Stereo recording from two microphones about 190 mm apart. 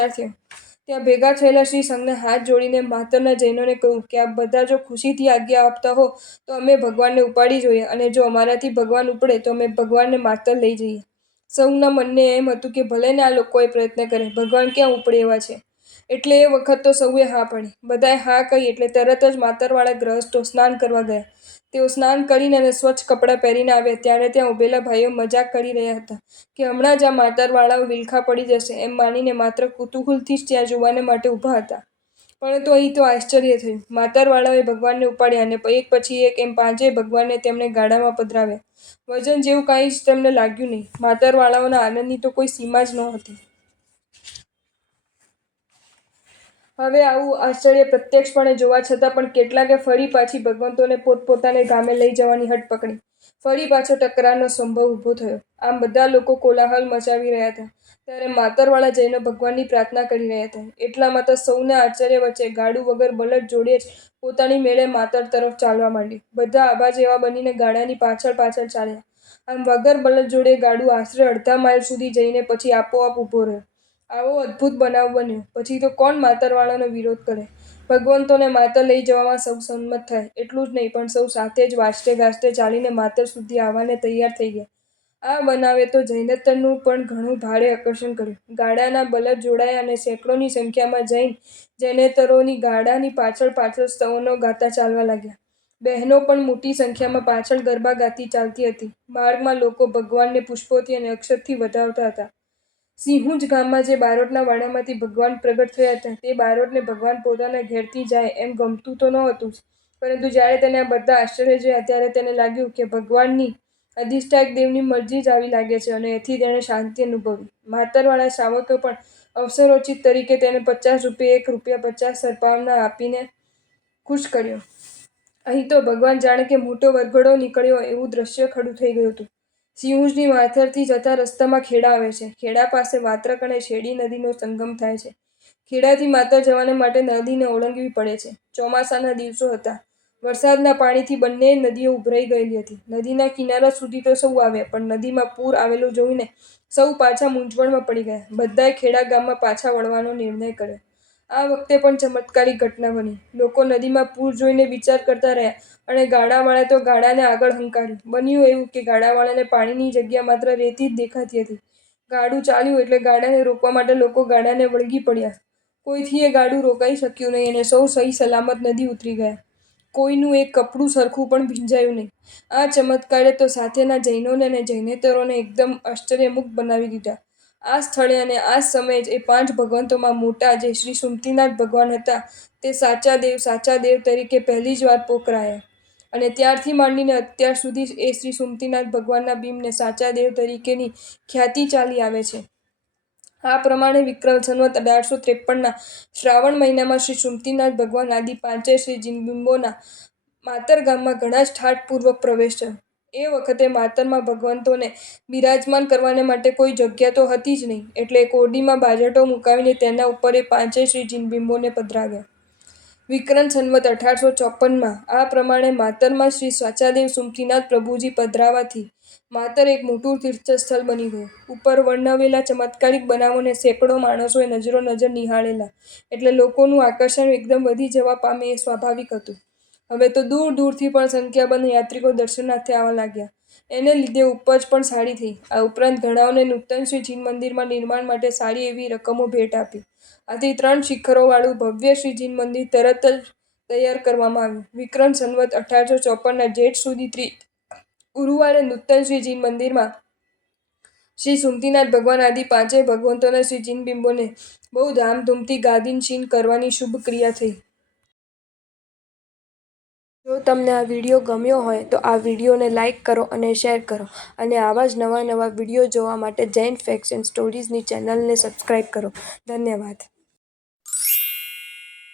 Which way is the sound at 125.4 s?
50° left (ahead or behind).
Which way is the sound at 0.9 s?
50° left (ahead or behind).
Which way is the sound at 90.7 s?
45° left (ahead or behind).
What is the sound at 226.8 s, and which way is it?
Speech, 50° left (ahead or behind).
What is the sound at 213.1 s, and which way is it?
A woman's voice, 50° left (ahead or behind).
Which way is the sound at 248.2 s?
45° left (ahead or behind).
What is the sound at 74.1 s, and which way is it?
Speech, 45° left (ahead or behind).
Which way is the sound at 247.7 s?
50° left (ahead or behind).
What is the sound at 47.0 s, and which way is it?
A woman's voice, 45° left (ahead or behind).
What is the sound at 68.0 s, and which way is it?
Speech, 50° left (ahead or behind).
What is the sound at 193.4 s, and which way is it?
A woman's voice, 45° left (ahead or behind).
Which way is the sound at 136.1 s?
55° left (ahead or behind).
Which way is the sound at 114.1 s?
50° left (ahead or behind).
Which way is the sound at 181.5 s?
50° left (ahead or behind).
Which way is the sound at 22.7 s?
45° left (ahead or behind).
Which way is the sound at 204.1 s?
50° left (ahead or behind).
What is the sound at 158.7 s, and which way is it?
A woman's voice, 55° left (ahead or behind).